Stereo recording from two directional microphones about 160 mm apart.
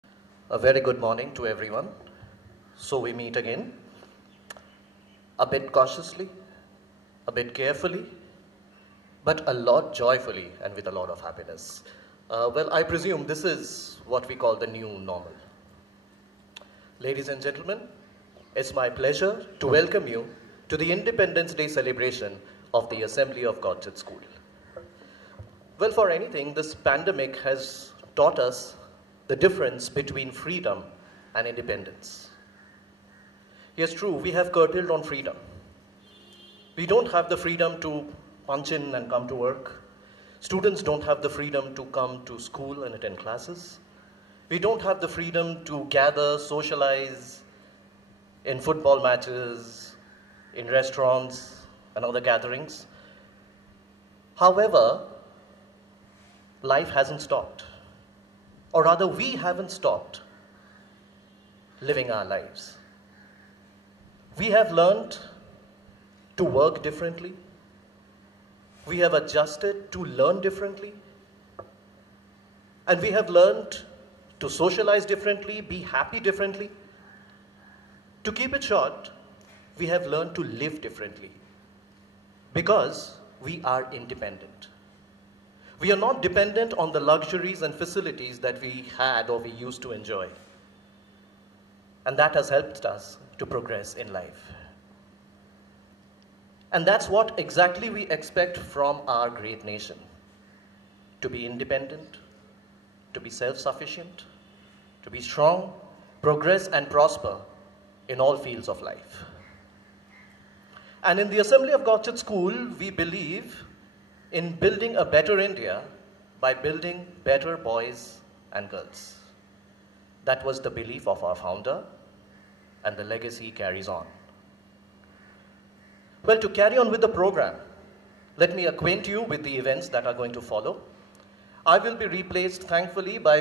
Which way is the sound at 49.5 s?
40° right (ahead or behind).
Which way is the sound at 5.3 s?
40° right (ahead or behind).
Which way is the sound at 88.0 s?
25° right (ahead or behind).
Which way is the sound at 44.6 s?
25° right (ahead or behind).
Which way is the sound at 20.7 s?
40° right (ahead or behind).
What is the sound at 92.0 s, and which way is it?
Speech, 40° right (ahead or behind).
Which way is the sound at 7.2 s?
35° right (ahead or behind).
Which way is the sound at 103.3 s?
40° right (ahead or behind).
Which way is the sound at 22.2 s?
30° right (ahead or behind).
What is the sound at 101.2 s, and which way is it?
Speech, 25° right (ahead or behind).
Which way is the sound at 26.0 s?
25° right (ahead or behind).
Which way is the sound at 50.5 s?
25° right (ahead or behind).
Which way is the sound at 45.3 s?
40° right (ahead or behind).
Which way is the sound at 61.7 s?
35° right (ahead or behind).